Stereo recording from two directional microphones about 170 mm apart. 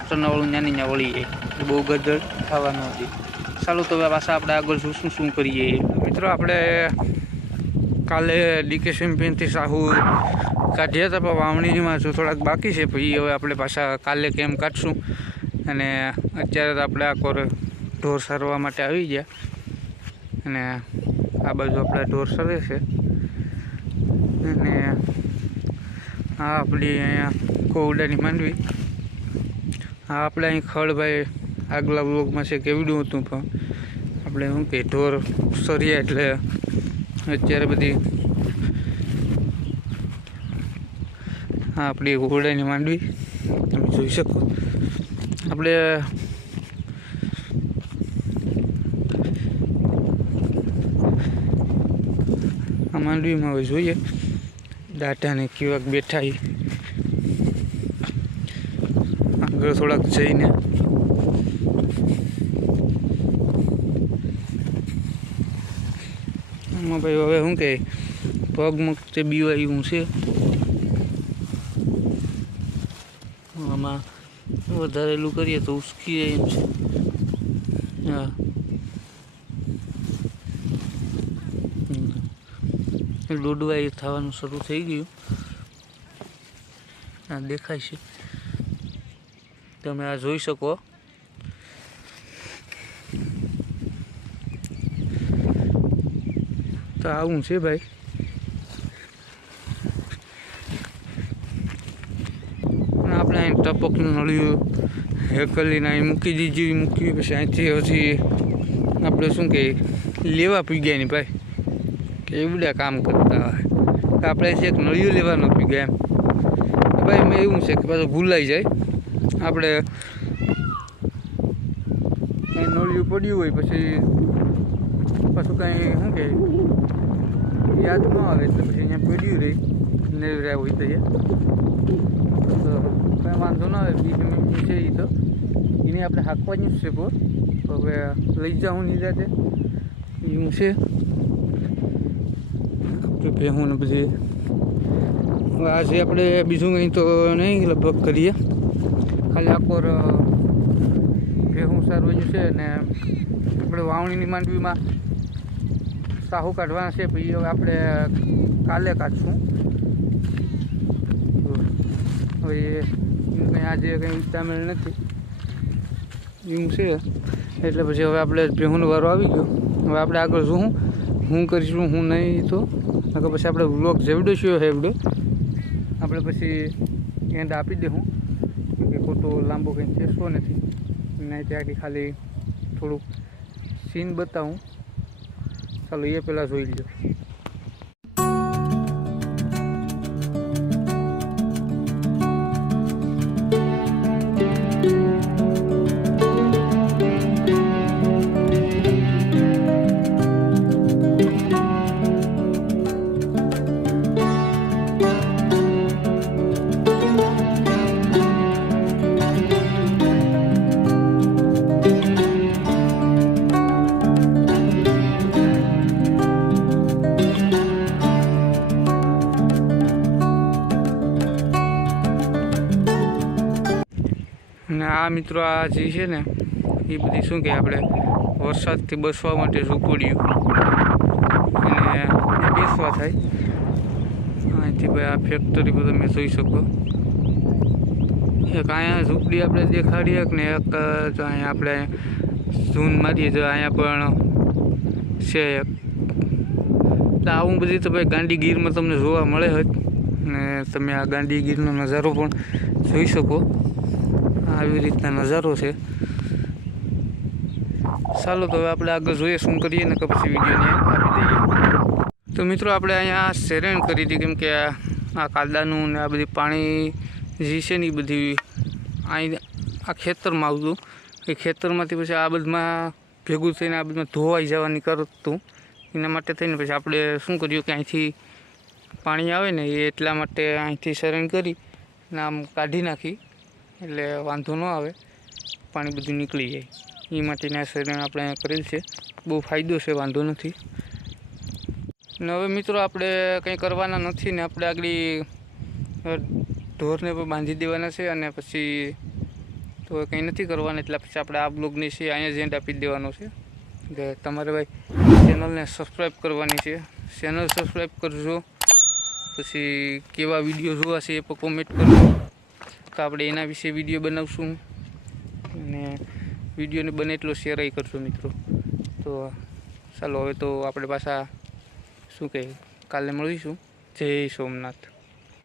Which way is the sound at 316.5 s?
Centre (ahead or behind).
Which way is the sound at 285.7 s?
Centre (ahead or behind).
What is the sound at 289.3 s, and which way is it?
Speech, 5° right (ahead or behind).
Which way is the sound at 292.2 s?
Centre (ahead or behind).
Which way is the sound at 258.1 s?
5° right (ahead or behind).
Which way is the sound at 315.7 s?
10° right (ahead or behind).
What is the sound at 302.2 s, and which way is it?
Speech, centre (ahead or behind).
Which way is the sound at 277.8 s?
10° left (ahead or behind).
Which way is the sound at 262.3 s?
Centre (ahead or behind).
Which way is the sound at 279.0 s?
5° left (ahead or behind).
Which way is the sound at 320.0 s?
Centre (ahead or behind).